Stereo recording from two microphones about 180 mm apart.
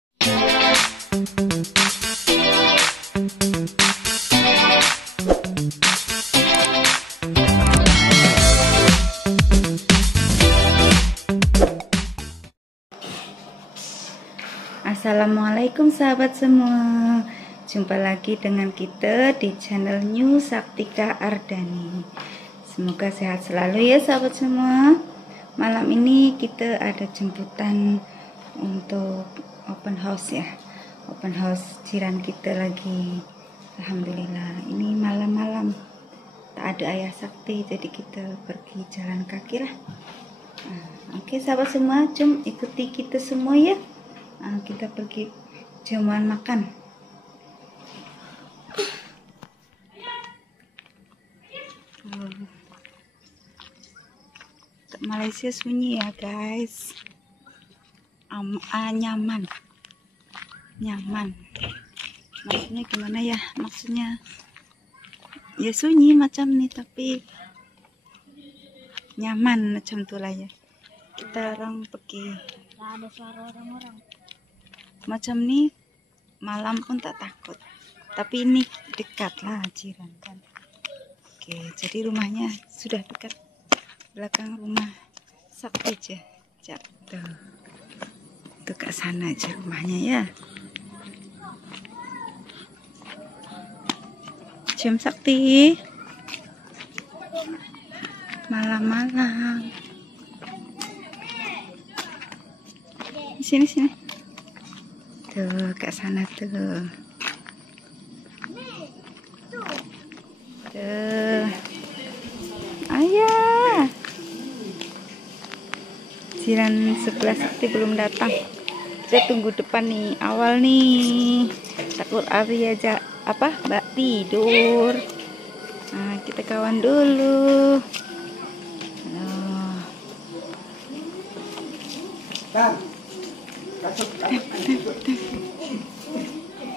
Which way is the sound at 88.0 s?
10° left (ahead or behind).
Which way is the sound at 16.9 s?
Centre (ahead or behind).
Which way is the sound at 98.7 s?
15° right (ahead or behind).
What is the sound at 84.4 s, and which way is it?
Mantra, 10° right (ahead or behind).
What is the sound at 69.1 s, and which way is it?
Speech, 5° right (ahead or behind).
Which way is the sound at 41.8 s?
15° right (ahead or behind).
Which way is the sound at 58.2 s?
Centre (ahead or behind).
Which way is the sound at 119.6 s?
5° right (ahead or behind).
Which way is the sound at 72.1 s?
45° right (ahead or behind).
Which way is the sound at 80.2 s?
40° right (ahead or behind).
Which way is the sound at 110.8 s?
10° right (ahead or behind).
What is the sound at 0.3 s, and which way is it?
Music, centre (ahead or behind).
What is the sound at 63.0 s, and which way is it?
Speech, centre (ahead or behind).